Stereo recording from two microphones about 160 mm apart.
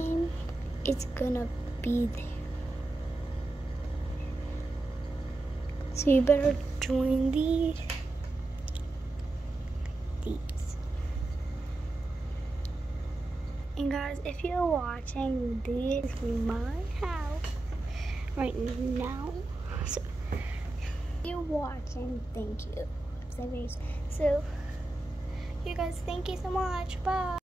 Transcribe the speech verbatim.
it's gonna be there. So you better join these. These. And guys, if you're watching, this is my house right now. So if you're watching, thank you. So you guys, thank you so much. Bye.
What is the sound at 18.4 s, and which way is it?
A child's voice, 10° right (ahead or behind).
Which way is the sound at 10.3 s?
10° right (ahead or behind).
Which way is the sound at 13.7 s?
Centre (ahead or behind).